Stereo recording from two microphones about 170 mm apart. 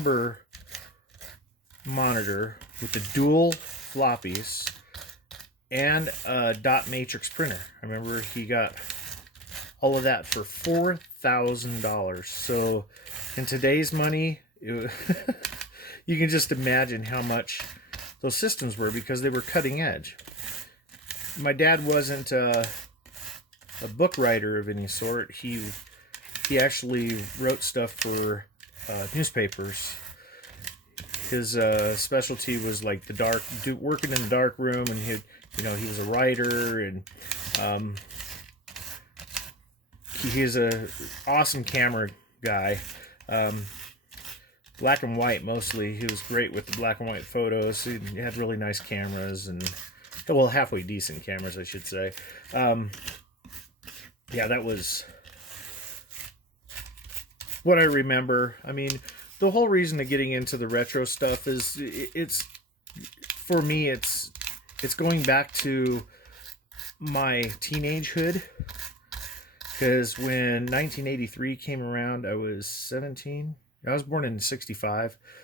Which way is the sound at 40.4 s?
65° left (ahead or behind).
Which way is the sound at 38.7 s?
Centre (ahead or behind).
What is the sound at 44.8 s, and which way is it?
Speech, 60° left (ahead or behind).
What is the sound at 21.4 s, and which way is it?
Speech, 65° left (ahead or behind).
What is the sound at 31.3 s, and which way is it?
Speech, 65° left (ahead or behind).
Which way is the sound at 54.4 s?
60° left (ahead or behind).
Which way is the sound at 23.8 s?
70° left (ahead or behind).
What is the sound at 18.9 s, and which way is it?
Speech, 60° left (ahead or behind).